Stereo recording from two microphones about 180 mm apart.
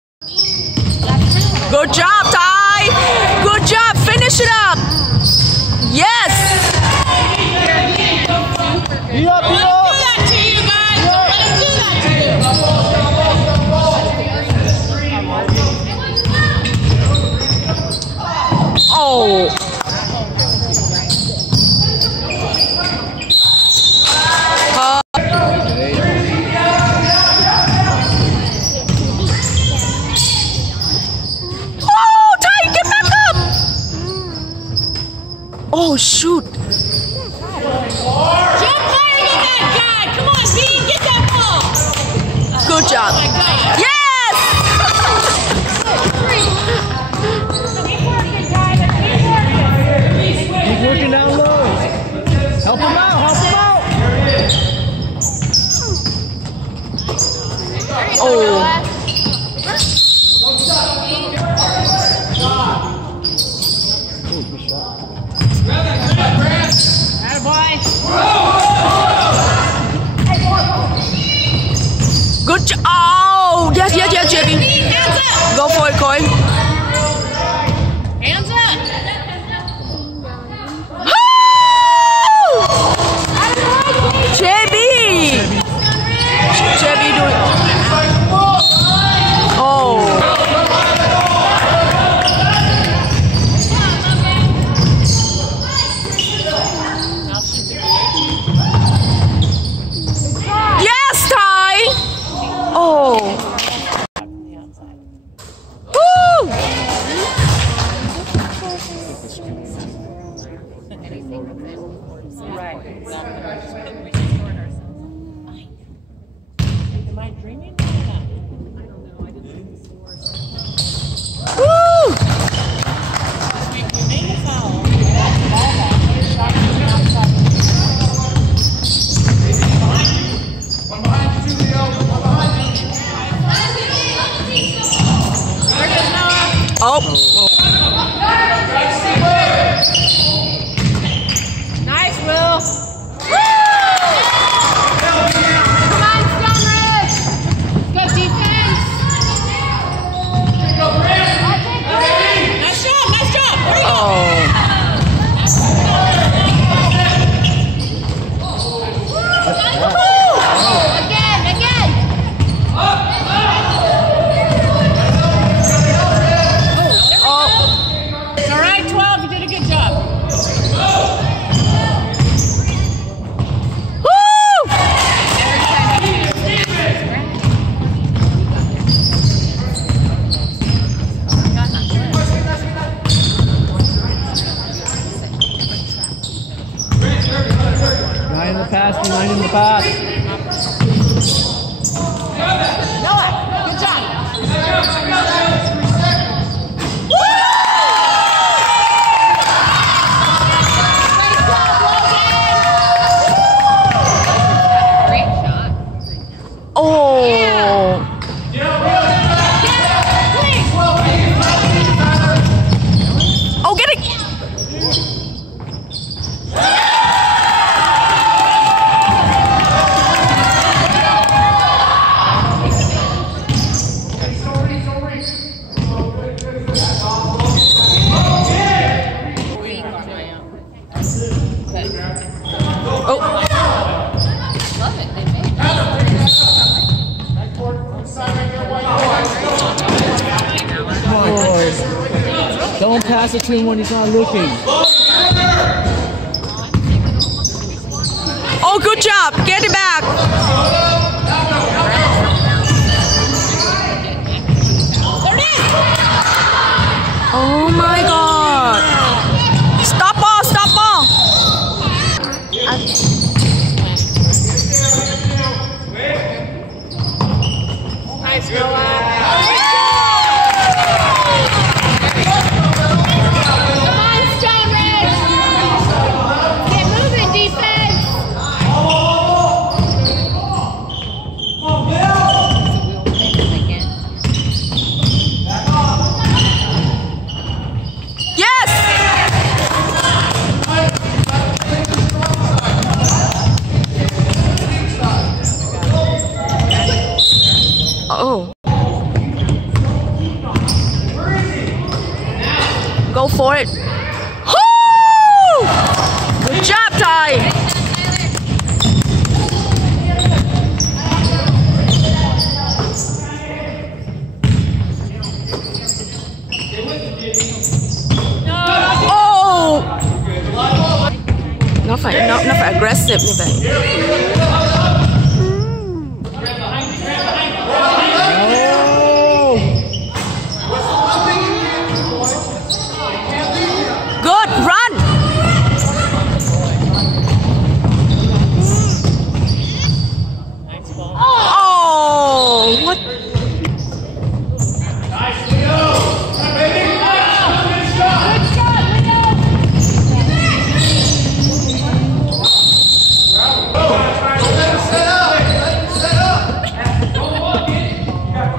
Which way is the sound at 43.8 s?
5° left (ahead or behind).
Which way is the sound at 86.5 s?
5° left (ahead or behind).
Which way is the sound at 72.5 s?
5° left (ahead or behind).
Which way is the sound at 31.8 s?
5° left (ahead or behind).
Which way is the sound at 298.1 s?
Centre (ahead or behind).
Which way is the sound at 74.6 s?
45° right (ahead or behind).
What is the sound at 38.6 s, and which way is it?
Chatter, 40° right (ahead or behind).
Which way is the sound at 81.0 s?
5° left (ahead or behind).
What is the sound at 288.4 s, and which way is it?
Music, 5° left (ahead or behind).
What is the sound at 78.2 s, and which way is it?
Music, 45° right (ahead or behind).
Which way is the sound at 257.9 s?
5° left (ahead or behind).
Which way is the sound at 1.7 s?
5° left (ahead or behind).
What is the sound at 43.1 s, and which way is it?
Basketball bounce, 35° right (ahead or behind).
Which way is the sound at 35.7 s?
Centre (ahead or behind).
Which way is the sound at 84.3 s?
10° left (ahead or behind).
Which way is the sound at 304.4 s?
5° left (ahead or behind).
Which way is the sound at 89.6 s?
Centre (ahead or behind).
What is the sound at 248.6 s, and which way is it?
Speech, centre (ahead or behind).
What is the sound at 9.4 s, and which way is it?
Music, 35° right (ahead or behind).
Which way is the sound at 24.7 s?
5° left (ahead or behind).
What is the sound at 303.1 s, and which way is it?
Basketball bounce, 5° left (ahead or behind).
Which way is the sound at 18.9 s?
Centre (ahead or behind).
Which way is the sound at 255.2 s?
35° right (ahead or behind).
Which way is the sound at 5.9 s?
Centre (ahead or behind).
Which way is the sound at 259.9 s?
5° left (ahead or behind).